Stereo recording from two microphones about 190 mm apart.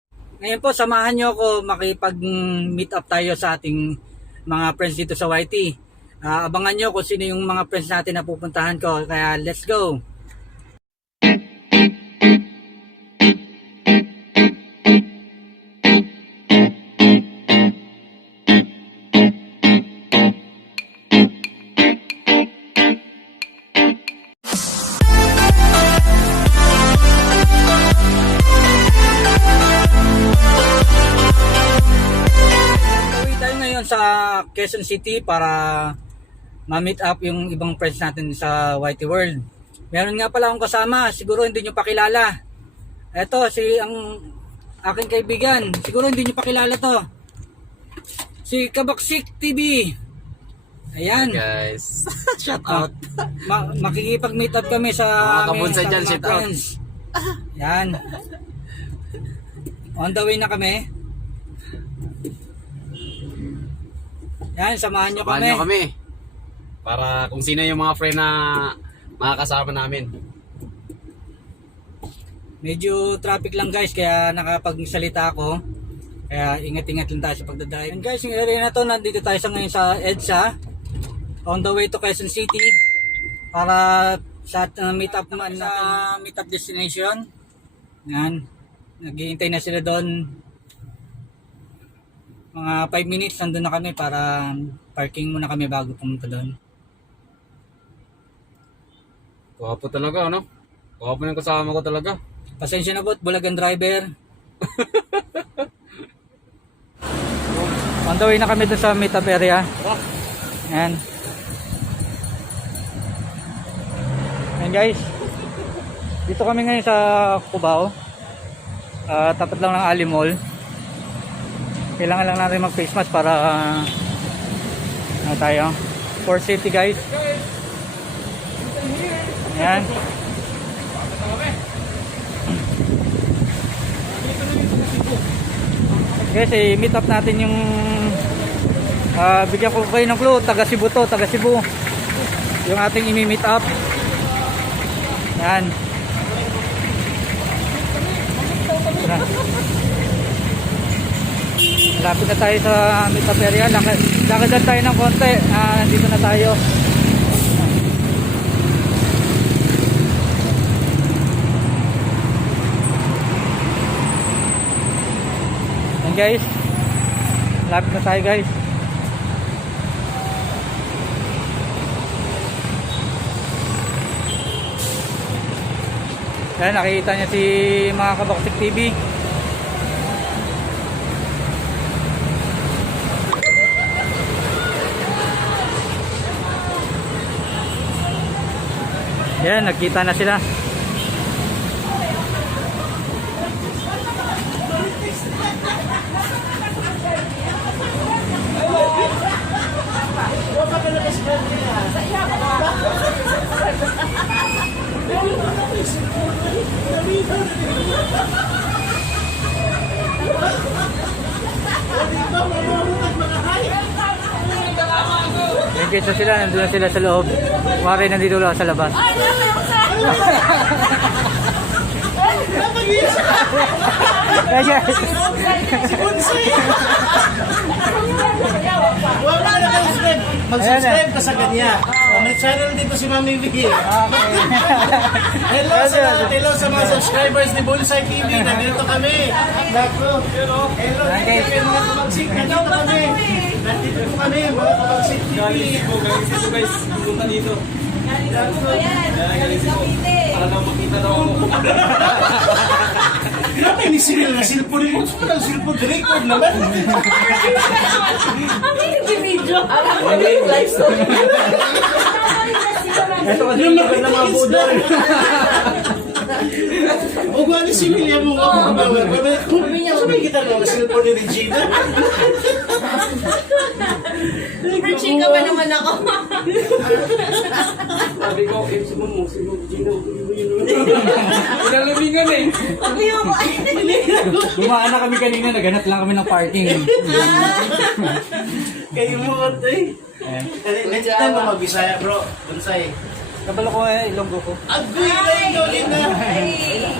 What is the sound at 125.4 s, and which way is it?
Speech, centre (ahead or behind).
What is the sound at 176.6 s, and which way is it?
Speech, centre (ahead or behind).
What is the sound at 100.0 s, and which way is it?
Speech, 20° right (ahead or behind).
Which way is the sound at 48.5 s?
30° left (ahead or behind).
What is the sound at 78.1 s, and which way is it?
Speech, 25° left (ahead or behind).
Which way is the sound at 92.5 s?
30° left (ahead or behind).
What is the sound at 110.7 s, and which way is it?
Speech, 10° right (ahead or behind).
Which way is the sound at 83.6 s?
30° left (ahead or behind).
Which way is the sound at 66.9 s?
30° right (ahead or behind).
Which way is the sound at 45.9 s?
45° left (ahead or behind).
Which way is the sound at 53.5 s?
35° left (ahead or behind).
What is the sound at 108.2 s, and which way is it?
Speech, 5° left (ahead or behind).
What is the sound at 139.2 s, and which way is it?
Speech, 5° left (ahead or behind).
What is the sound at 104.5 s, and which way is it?
Cough, 25° right (ahead or behind).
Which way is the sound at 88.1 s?
25° left (ahead or behind).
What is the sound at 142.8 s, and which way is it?
Speech, 5° left (ahead or behind).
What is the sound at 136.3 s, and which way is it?
Speech, 5° left (ahead or behind).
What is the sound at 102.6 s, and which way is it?
Speech, 30° left (ahead or behind).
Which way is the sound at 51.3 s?
20° right (ahead or behind).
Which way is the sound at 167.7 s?
5° left (ahead or behind).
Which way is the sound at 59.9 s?
40° left (ahead or behind).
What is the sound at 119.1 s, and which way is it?
Speech, 5° left (ahead or behind).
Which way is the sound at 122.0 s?
10° left (ahead or behind).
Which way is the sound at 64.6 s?
30° left (ahead or behind).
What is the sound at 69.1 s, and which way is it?
A man's voice, 25° right (ahead or behind).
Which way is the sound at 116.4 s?
10° left (ahead or behind).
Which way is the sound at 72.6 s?
30° left (ahead or behind).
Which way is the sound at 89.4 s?
30° left (ahead or behind).